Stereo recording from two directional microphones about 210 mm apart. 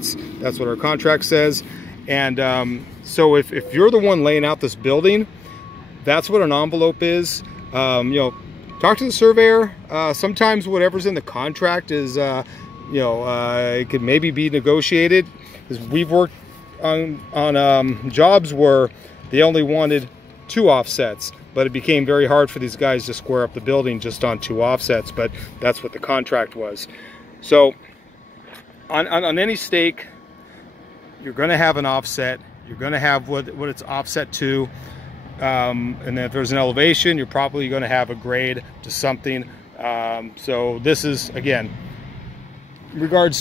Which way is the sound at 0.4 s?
10° left (ahead or behind).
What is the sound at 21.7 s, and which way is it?
Speech, 5° left (ahead or behind).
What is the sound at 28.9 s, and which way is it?
A man's voice, 5° left (ahead or behind).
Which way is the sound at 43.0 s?
20° left (ahead or behind).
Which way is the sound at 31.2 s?
10° left (ahead or behind).